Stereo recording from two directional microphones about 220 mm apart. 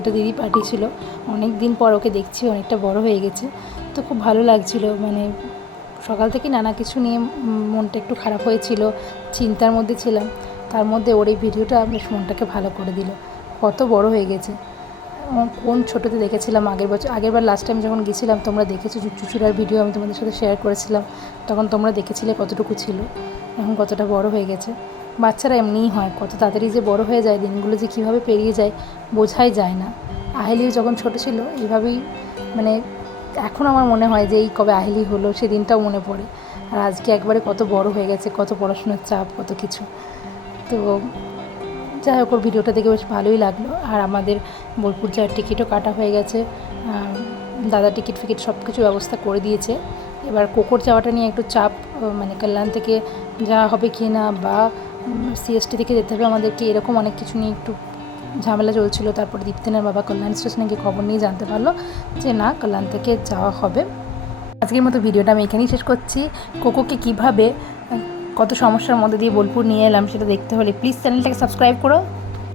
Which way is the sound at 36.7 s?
20° left (ahead or behind).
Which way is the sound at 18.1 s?
20° left (ahead or behind).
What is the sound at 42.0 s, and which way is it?
A woman's voice, 20° left (ahead or behind).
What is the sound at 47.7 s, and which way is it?
A woman's voice, 25° left (ahead or behind).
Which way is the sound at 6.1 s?
25° left (ahead or behind).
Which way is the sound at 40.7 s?
25° left (ahead or behind).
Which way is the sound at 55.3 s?
25° left (ahead or behind).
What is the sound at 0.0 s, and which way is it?
A woman's voice, 20° left (ahead or behind).